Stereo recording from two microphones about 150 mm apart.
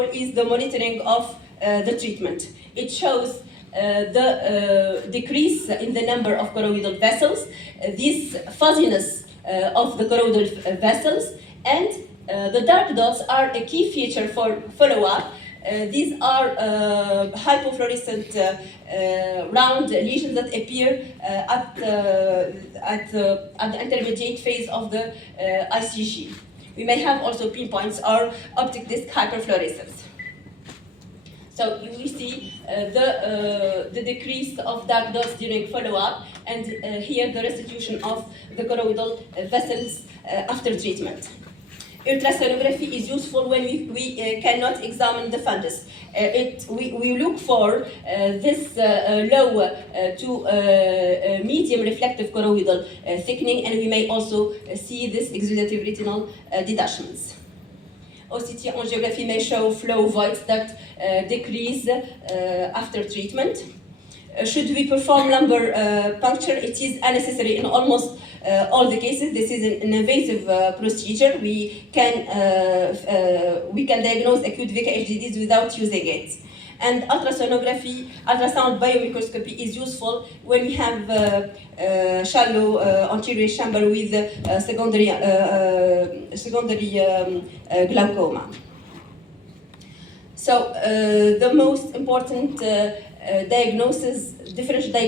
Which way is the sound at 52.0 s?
30° right (ahead or behind).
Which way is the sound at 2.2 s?
25° right (ahead or behind).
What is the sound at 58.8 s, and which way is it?
A woman's voice, 30° right (ahead or behind).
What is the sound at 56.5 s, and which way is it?
A woman's voice, 25° right (ahead or behind).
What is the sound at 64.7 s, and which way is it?
A woman's voice, 30° right (ahead or behind).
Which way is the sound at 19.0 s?
25° right (ahead or behind).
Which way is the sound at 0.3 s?
25° right (ahead or behind).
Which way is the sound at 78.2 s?
30° right (ahead or behind).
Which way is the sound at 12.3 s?
25° right (ahead or behind).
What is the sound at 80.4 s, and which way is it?
Speech, 30° right (ahead or behind).